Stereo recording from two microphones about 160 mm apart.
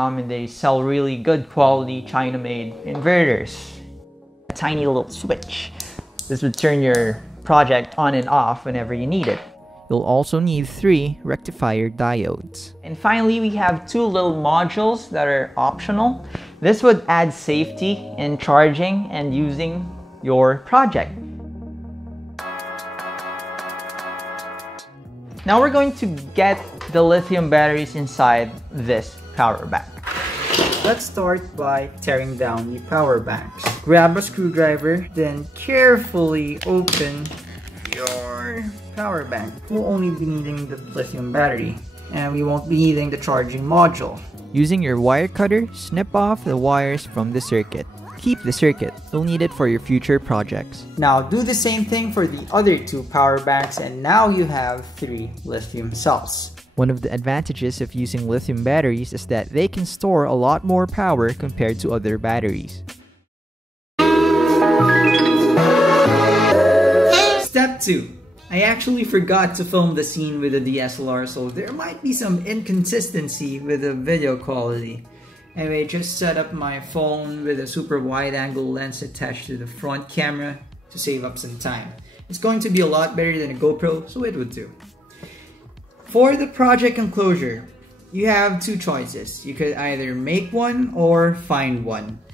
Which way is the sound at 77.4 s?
15° right (ahead or behind).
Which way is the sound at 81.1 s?
25° right (ahead or behind).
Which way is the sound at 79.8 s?
Centre (ahead or behind).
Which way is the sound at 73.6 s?
10° left (ahead or behind).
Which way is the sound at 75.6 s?
20° right (ahead or behind).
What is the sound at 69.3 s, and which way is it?
Speech, 15° right (ahead or behind).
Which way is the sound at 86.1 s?
10° right (ahead or behind).